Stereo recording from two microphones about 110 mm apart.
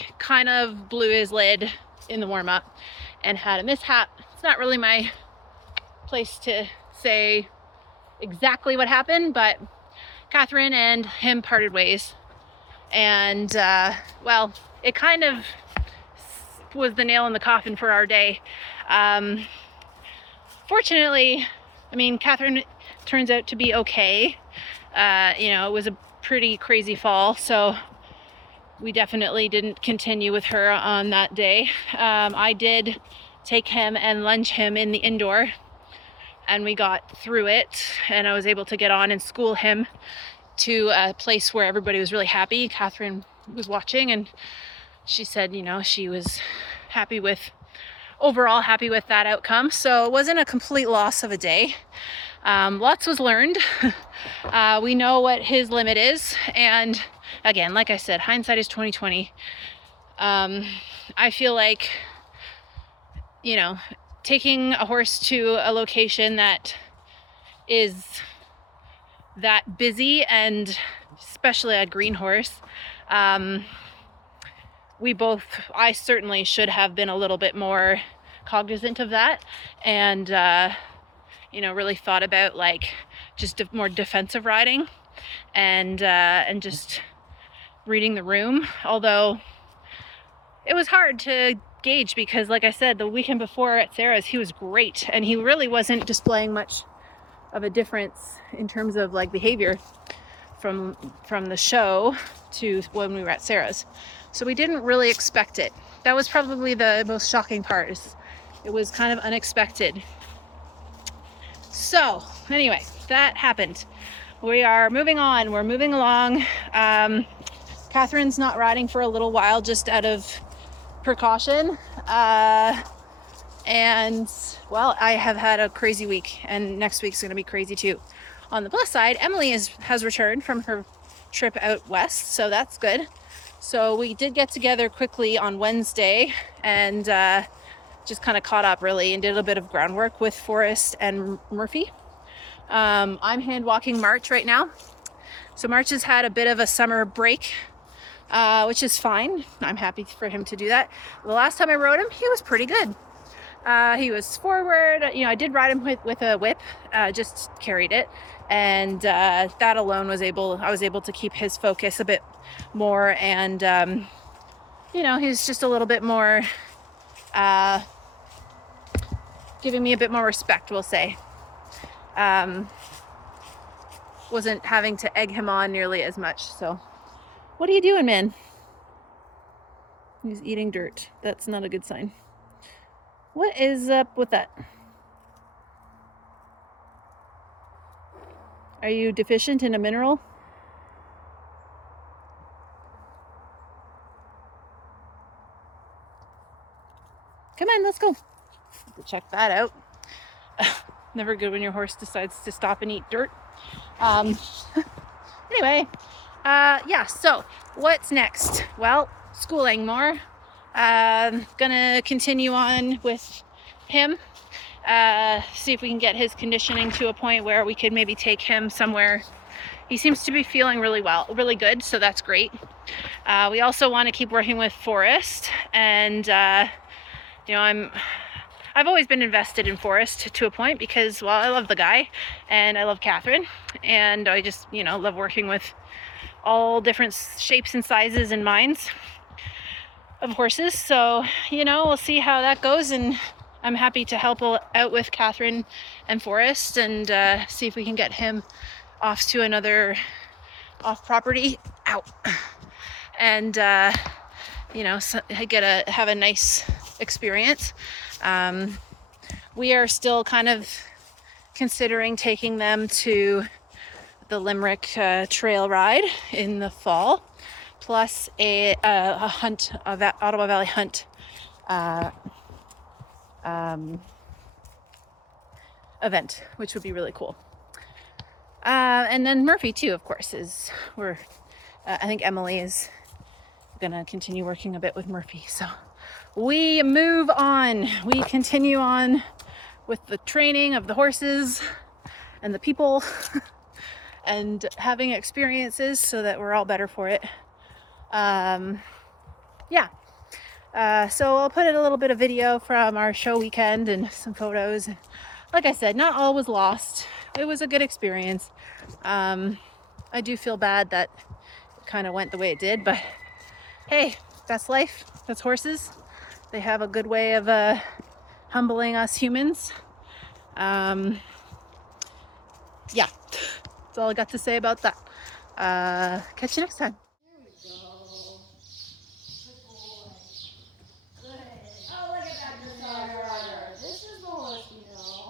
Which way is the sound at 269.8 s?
30° right (ahead or behind).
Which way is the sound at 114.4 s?
75° right (ahead or behind).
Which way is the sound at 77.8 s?
60° right (ahead or behind).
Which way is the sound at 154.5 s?
30° right (ahead or behind).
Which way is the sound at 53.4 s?
60° right (ahead or behind).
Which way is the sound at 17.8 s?
45° right (ahead or behind).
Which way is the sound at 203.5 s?
45° right (ahead or behind).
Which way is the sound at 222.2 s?
40° right (ahead or behind).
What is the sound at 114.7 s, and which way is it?
Speech, 55° right (ahead or behind).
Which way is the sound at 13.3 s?
35° right (ahead or behind).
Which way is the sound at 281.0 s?
35° right (ahead or behind).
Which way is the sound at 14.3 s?
50° right (ahead or behind).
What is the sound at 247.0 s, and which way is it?
A woman's voice, 45° right (ahead or behind).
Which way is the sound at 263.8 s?
50° right (ahead or behind).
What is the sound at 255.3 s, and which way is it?
A woman's voice, 60° right (ahead or behind).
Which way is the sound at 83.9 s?
60° right (ahead or behind).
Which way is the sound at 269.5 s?
60° right (ahead or behind).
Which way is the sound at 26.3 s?
50° right (ahead or behind).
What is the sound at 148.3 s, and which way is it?
Speech, 65° right (ahead or behind).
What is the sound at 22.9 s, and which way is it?
Speech, 50° right (ahead or behind).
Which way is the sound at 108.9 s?
50° right (ahead or behind).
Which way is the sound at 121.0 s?
45° right (ahead or behind).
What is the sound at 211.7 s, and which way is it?
Speech, 55° right (ahead or behind).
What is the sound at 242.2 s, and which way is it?
A woman's voice, 55° right (ahead or behind).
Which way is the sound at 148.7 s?
45° right (ahead or behind).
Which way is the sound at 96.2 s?
40° right (ahead or behind).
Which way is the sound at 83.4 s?
80° right.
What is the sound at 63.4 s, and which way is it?
Speech, 70° right (ahead or behind).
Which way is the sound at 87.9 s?
65° right (ahead or behind).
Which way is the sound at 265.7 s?
40° right (ahead or behind).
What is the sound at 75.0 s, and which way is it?
Speech, 65° right (ahead or behind).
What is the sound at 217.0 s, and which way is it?
Speech, 85° right.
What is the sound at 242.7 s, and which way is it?
A woman's voice, 70° right (ahead or behind).